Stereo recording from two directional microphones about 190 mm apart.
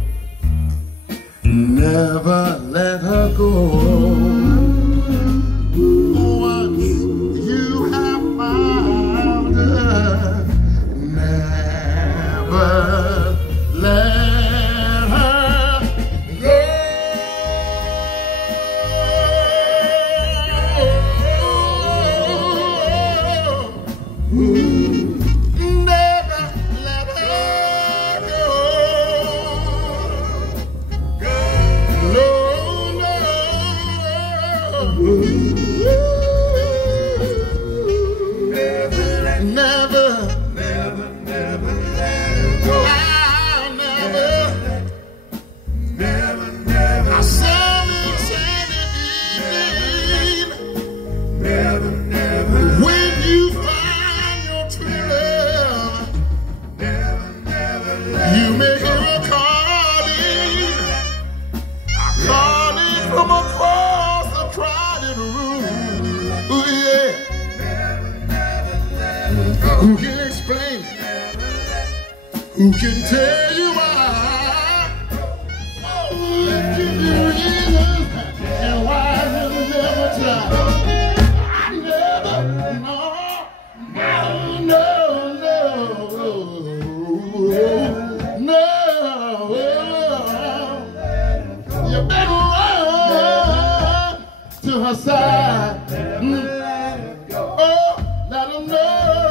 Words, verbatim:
Never let her go. Once you have found her, never let her go. Never let her go. No, no. Never, never, never, never let her go. I'll never, never, never. I saw this evening. Never, never. When you find your true love, never, never let you may hear her calling, calling from across the crowded room. Ooh, yeah. Who can explain? Who can tell you why? Oh, if you do Jesus, and why will you never try? I never, no, no, no, no, no. You better run to her side.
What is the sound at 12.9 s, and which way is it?
Music, 20° left (ahead or behind).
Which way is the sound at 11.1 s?
15° right (ahead or behind).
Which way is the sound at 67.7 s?
50° left (ahead or behind).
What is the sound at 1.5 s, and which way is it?
Music, 35° left (ahead or behind).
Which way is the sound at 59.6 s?
45° left (ahead or behind).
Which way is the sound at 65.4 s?
45° left (ahead or behind).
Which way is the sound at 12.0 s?
5° right (ahead or behind).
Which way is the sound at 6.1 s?
25° left (ahead or behind).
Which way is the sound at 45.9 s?
45° left (ahead or behind).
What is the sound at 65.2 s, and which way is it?
Music, 25° left (ahead or behind).